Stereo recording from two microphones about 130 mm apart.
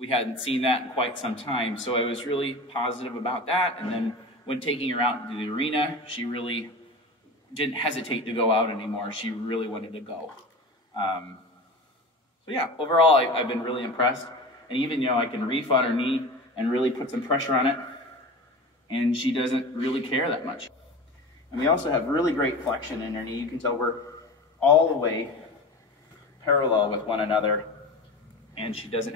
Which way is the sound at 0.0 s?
45° left (ahead or behind).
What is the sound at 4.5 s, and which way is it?
A man's voice, 45° left (ahead or behind).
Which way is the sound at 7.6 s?
45° left (ahead or behind).